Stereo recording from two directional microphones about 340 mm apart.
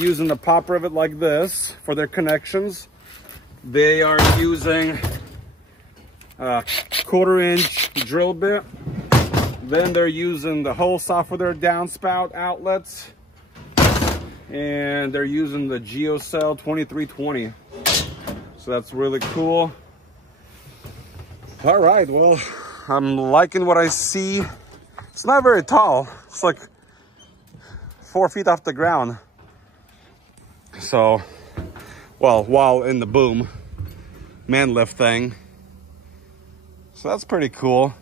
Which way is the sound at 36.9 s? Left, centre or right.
Centre.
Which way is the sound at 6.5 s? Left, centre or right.
Centre.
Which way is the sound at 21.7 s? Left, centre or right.
Right.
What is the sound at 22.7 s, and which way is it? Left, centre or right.
Speech, centre.